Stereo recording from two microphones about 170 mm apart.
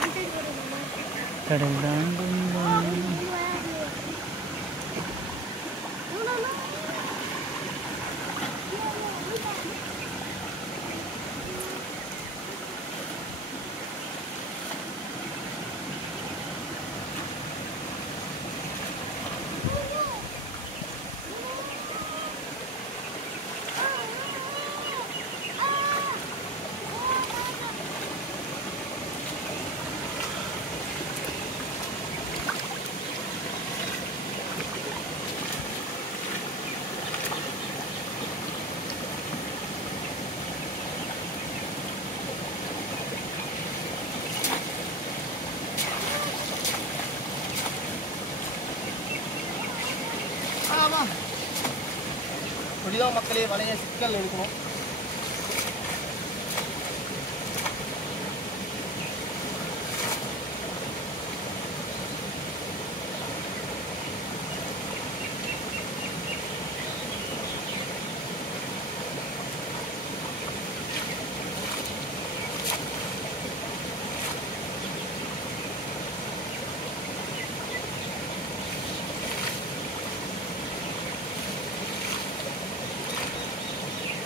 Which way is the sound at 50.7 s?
15° left (ahead or behind).